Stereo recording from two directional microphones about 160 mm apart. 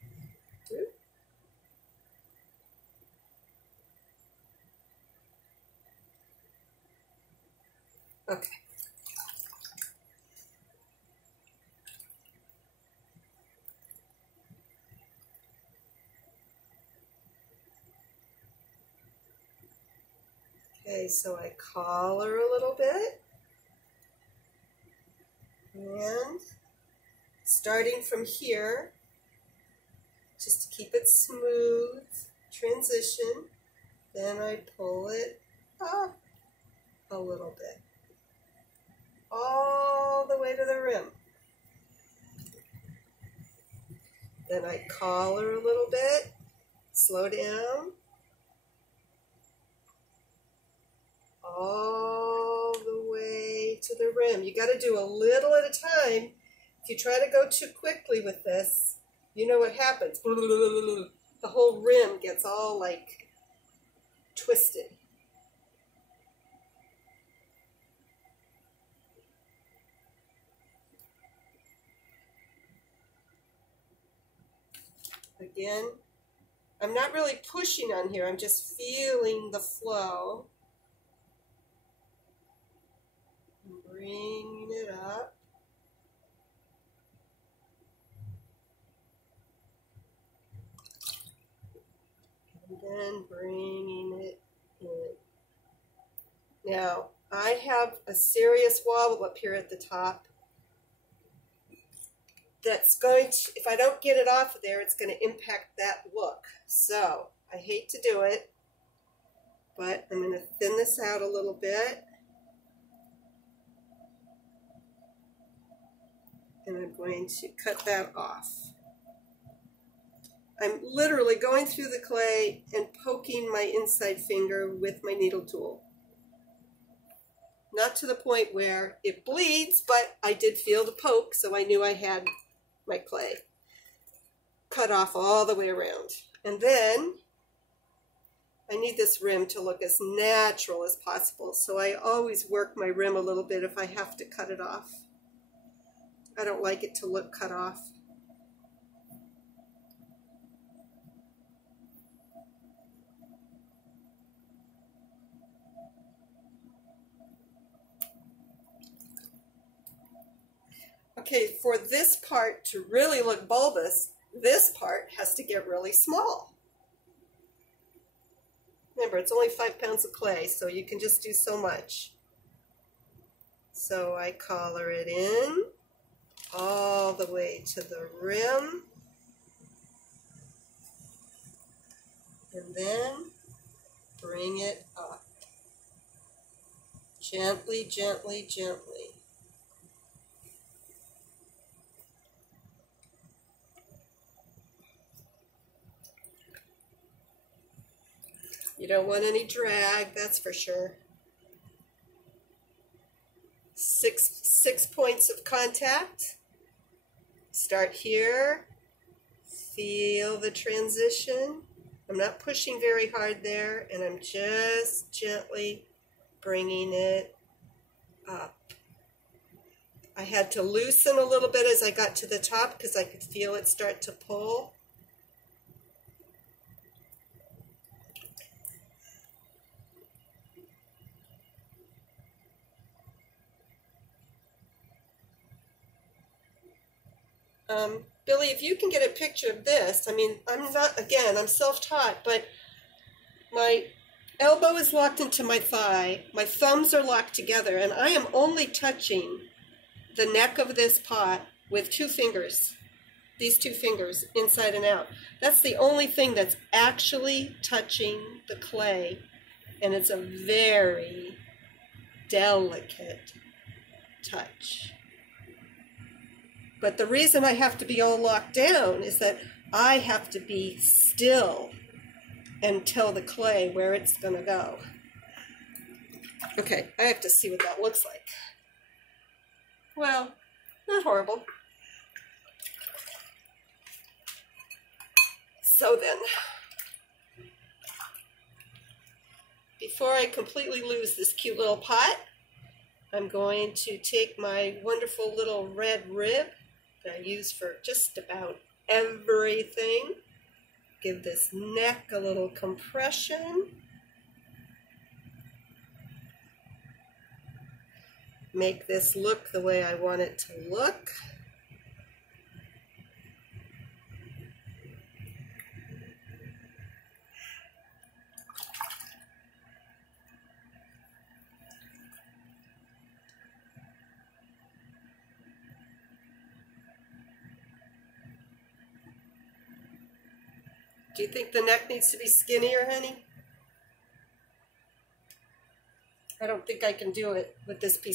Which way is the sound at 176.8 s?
35° left (ahead or behind).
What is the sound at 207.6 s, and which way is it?
A woman's voice, 30° left (ahead or behind).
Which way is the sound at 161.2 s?
35° left (ahead or behind).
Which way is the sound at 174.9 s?
35° left (ahead or behind).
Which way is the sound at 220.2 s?
40° left (ahead or behind).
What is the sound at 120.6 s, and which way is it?
Speech, 15° left (ahead or behind).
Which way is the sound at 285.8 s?
50° left (ahead or behind).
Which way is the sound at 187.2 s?
35° left (ahead or behind).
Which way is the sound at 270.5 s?
60° left (ahead or behind).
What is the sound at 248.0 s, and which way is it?
A woman's voice, 55° left (ahead or behind).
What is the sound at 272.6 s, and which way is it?
Speech, 55° left (ahead or behind).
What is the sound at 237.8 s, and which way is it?
Speech, 35° left (ahead or behind).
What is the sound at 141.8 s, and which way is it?
Speech, 20° left (ahead or behind).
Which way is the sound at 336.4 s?
30° left (ahead or behind).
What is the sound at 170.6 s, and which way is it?
Speech, 40° left (ahead or behind).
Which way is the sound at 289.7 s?
45° left (ahead or behind).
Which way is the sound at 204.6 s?
50° left (ahead or behind).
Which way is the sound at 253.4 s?
55° left (ahead or behind).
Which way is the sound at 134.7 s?
35° left (ahead or behind).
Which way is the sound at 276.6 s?
65° left (ahead or behind).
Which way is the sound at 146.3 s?
20° left (ahead or behind).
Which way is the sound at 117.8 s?
15° left (ahead or behind).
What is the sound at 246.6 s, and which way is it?
Speech, 55° left (ahead or behind).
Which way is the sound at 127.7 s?
25° left (ahead or behind).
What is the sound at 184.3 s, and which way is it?
Speech, 30° left (ahead or behind).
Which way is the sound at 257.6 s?
55° left (ahead or behind).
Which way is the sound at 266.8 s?
55° left (ahead or behind).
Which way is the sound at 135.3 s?
35° left (ahead or behind).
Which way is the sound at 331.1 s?
35° left (ahead or behind).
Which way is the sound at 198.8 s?
45° left (ahead or behind).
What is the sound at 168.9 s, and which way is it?
Speech, 35° left (ahead or behind).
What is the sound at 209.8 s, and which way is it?
A woman's voice, 30° left (ahead or behind).